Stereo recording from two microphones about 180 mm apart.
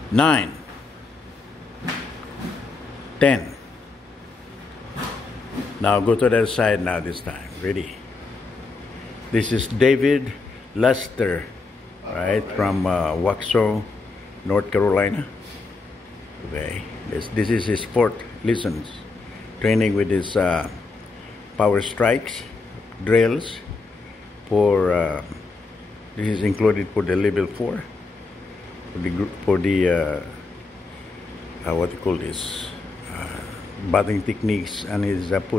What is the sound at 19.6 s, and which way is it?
Speech, 5° left (ahead or behind).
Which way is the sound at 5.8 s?
10° left (ahead or behind).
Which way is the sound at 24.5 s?
Centre (ahead or behind).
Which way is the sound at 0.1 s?
5° left (ahead or behind).